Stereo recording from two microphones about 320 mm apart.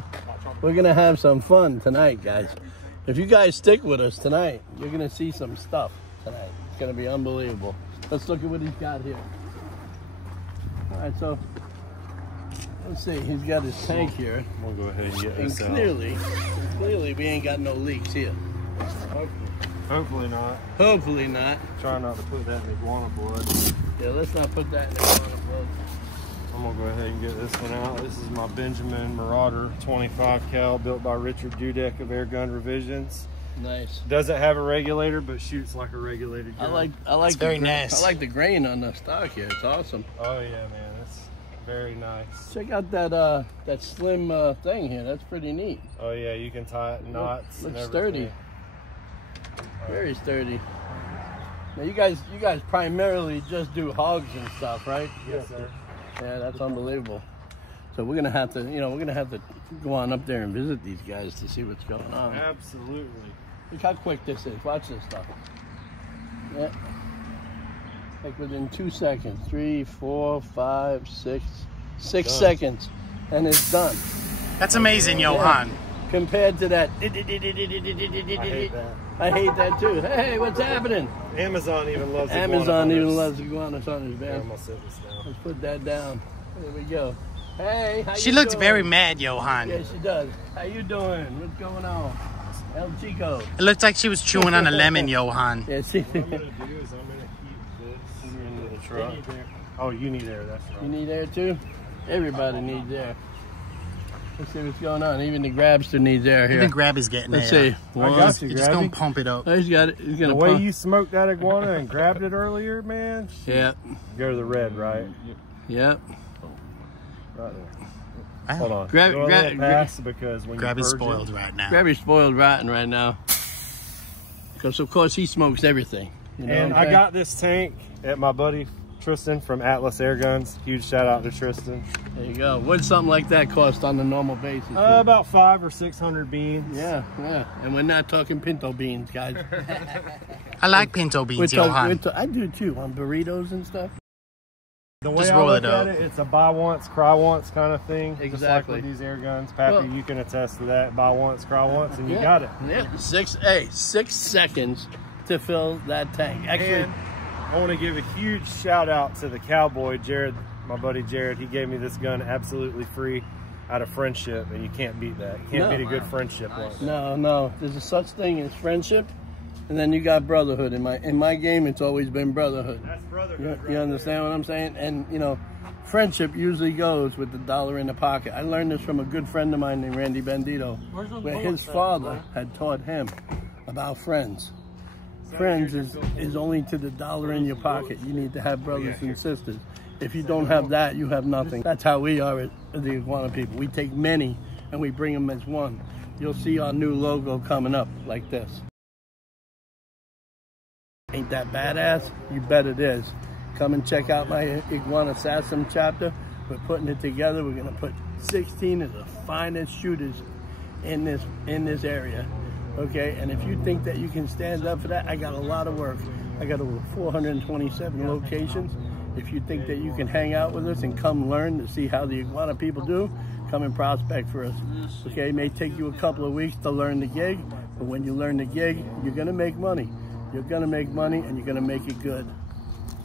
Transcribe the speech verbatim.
We're gonna have some fun tonight, guys. If you guys stick with us tonight, you're gonna see some stuff tonight. It's gonna be unbelievable. Let's look at what he's got here. All right, so let's see. He's got his tank here. We'll go ahead and get and this clearly, out. Clearly, we ain't got no leaks here. Hopefully, hopefully not. Hopefully not. Try not to put that in iguana blood. Yeah, let's not put that in iguana blood. I'm gonna go ahead and get this one out. This is my Benjamin Marauder twenty-five cal built by Richard Dudek of Airgun Revisions. Nice. Doesn't have a regulator, but shoots like a regulated gun. I like. I like. It's very nice. I like the grain on the stock here. It's awesome. Oh yeah, man. It's very nice. Check out that uh that slim uh, thing here. That's pretty neat. Oh yeah, you can tie it knots. Looks sturdy. Very sturdy. Now you guys, you guys primarily just do hogs and stuff, right? Yes, sir. Yeah, that's unbelievable. So we're gonna have to, you know, we're gonna have to go on up there and visit these guys to see what's going on. Absolutely. Look how quick this is. Watch this stuff. Yeah. Like within two seconds, three, four, five, six, six done. seconds, and it's done. That's amazing, yeah. Johan. Compared to that. I hate that. I hate that too. Hey, what's happening? Amazon even loves iguana. Amazon even loves iguana hunters, man. Yeah, I'm gonna sit this down. Let's put that down. There we go. Hey, how she you looks doing? Very mad, Johan. Yeah, she does. How you doing? What's going on? El Chico. It looks like she was chewing on a lemon, Johan. Yeah, she. What I'm gonna do is I'm gonna keep this into the truck. Oh, you need air. That's right. You need air too. Everybody needs air. Let's see what's going on. Even the Grabster needs air here. The Grab is getting Let's air. Let's see. One, I got you, You're just going to pump it up. Oh, he's got it. He's gonna the way pump. You smoked that iguana and grabbed it earlier, man. Yeah. Go to the red, right? Yep. Right there. Hold on. Grab, Go grab, pass grab, because when grab is spoiled it, right now. Grab is spoiled rotten right now. Because, of course, he smokes everything. You know and I got this tank at my buddy Tristan from Atlas Air Guns. Huge shout out to Tristan. There you go. What'd something like that cost on a normal basis? Uh, about five or six hundred beans. Yeah, yeah. And we're not talking pinto beans, guys. I like pinto beans, Johan. I do too, on burritos and stuff. The way Just roll I look it up. At it, it's a buy once, cry once kind of thing. Exactly. Just like with these air guns. Pappy, well, you can attest to that. Buy once, cry once, and yeah, you got it. Yeah. Six, hey, six seconds to fill that tank. Actually. And I want to give a huge shout out to the cowboy, Jared, my buddy Jared. He gave me this gun absolutely free out of friendship, and you can't beat that. You can't no, beat a good wow. friendship nice. like No, no. There's a such thing as friendship, and then you got brotherhood. In my in my game, it's always been brotherhood. That's brotherhood. You, right you understand there. what I'm saying? And, you know, friendship usually goes with the dollar in the pocket. I learned this from a good friend of mine named Randy Bandito, where his father right? had taught him about friends. Friends is, is only to the dollar in your pocket. You need to have brothers and sisters. If you don't have that, you have nothing. That's how we are at the iguana people. We take many and we bring them as one. You'll see our new logo coming up like this. Ain't that badass? You bet it is. Come and check out my Iguana Sassum chapter. We're putting it together. We're gonna put sixteen of the finest shooters in this in this area. Okay, and if you think that you can stand up for that, I got a lot of work. I got over four hundred twenty-seven locations. If you think that you can hang out with us and come learn to see how the iguana people do, come and prospect for us. Okay, it may take you a couple of weeks to learn the gig, but when you learn the gig, you're gonna make money. You're gonna make money and you're gonna make it good.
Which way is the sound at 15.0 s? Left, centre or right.
Centre.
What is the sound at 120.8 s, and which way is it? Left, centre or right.
Speech, centre.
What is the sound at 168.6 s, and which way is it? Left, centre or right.
Speech, centre.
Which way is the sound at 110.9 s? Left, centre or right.
Centre.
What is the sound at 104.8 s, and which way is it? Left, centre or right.
Speech, centre.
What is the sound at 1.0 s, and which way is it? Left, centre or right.
Speech, right.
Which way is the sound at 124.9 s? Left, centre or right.
Centre.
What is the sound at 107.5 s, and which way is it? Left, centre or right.
Speech, left.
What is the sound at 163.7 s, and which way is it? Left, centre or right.
Speech, centre.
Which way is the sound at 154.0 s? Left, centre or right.
Left.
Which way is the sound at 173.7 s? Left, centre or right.
Centre.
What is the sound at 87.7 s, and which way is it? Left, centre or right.
Speech, centre.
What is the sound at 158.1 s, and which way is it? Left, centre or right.
Speech, centre.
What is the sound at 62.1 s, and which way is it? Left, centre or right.
Speech, left.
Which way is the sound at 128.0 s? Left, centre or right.
Centre.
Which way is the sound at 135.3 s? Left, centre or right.
Right.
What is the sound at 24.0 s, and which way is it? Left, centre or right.
Cutlery, left.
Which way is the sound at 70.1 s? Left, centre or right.
Centre.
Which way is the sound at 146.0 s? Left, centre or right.
Right.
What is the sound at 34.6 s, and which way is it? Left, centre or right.
Speech, centre.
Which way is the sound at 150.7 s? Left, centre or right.
Right.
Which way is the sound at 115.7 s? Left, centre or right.
Left.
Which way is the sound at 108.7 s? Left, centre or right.
Centre.